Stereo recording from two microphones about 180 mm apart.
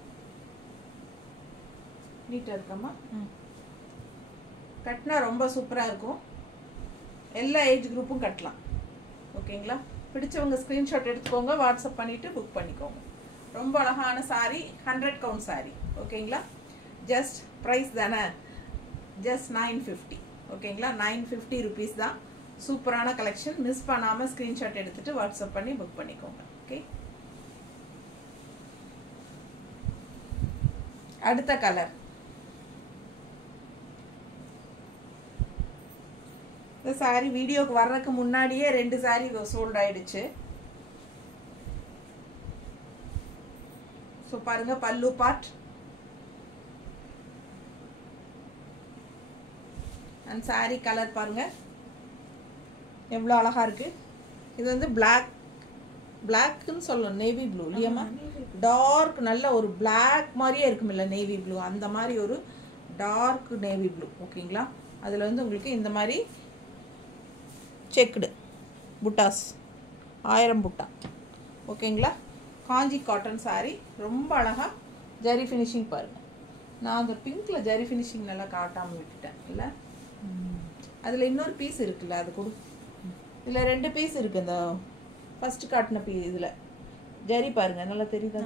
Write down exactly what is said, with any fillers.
நீட்டா இருக்கமா கட்டினா ரொம்ப சூப்பரா இருக்கும் எல்லா ஏஜ் குரூப்பும் கட்டலாம் ஓகேங்களா பிடிச்சவங்க ஸ்கிரீன்ஷாட் எடுத்துக்கோங்க வாட்ஸ்அப் பண்ணிட்டு புக் பண்ணிக்கோங்க ரொம்ப அழகான saree hundred count saree ஓகேங்களா just price தானே just nine fifty ஓகேங்களா nine fifty rupees தான் சூப்பரான கலெக்ஷன் மிஸ் பண்ணாம ஸ்கிரீன்ஷாட் எடுத்துட்டு வாட்ஸ்அப் பண்ணி புக் பண்ணிக்கோங்க ஓகே அடுத்த கலர் இந்த saree வீடியோக்கு வர்றதுக்கு முன்னாடியே ரெண்டு saree சோல்ட் ஆயிடுச்சு சோ பாருங்க பல்லு பார்ட் and saree கலர் பாருங்க எவ்வளவு அழகா இருக்கு இது வந்து black black ன்னு சொல்லணும் navy blue இல்லையமா dark நல்ல ஒரு black மாதிரியே இருக்கும் இல்ல navy blue அந்த மாதிரி ஒரு dark navy blue ஓகேங்களா அதுல வந்து உங்களுக்கு இந்த மாதிரி checked புட்டாஸ் ஆயிரம் புட்டா ஓகேங்களா காஞ்சி காட்டன் saree ரொம்ப அழகா ஜரி ஃபினிஷிங் பாருங்க நான் அந்த பிங்க்ல ஜரி ஃபினிஷிங் நல்லா காட்டாம விட்டுட்டேன் இல்ல அதுல இன்னொரு பீஸ் இருக்குல அது கொடு இதுல ரெண்டு பீஸ் இருக்கு அந்த ஃபர்ஸ்ட் காட்ன பீஸ் இதுல ஜரி பாருங்க நல்லா தெரியுதா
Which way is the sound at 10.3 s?
15° left (ahead or behind).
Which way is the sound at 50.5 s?
20° left (ahead or behind).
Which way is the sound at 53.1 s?
20° left (ahead or behind).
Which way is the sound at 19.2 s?
15° left (ahead or behind).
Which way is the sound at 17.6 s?
15° left (ahead or behind).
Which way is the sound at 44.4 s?
15° left (ahead or behind).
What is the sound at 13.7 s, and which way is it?
A woman's voice, 15° left (ahead or behind).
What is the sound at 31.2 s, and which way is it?
A woman's voice, 20° left (ahead or behind).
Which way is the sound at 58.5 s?
25° left (ahead or behind).